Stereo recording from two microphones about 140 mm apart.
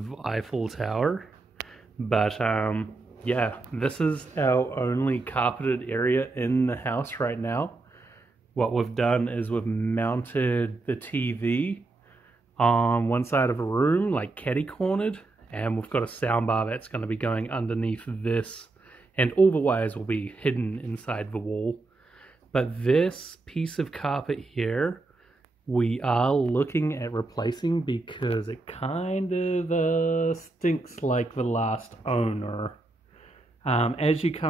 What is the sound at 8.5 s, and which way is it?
Speech, centre (ahead or behind).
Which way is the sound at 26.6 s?
20° left (ahead or behind).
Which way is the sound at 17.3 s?
10° left (ahead or behind).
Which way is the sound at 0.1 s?
Centre (ahead or behind).